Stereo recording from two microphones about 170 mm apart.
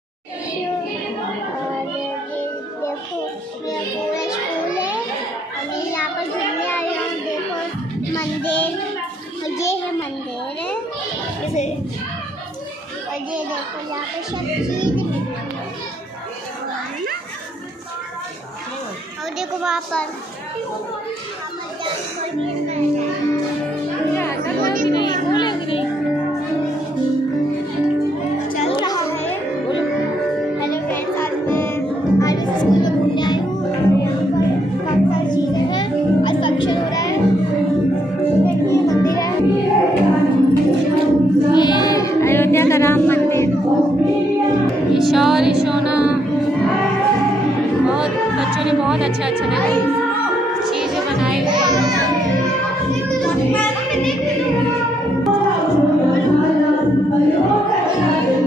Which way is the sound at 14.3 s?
25° right (ahead or behind).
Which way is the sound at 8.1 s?
15° left (ahead or behind).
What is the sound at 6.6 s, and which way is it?
Child singing, 10° left (ahead or behind).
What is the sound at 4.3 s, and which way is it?
Child singing, 10° right (ahead or behind).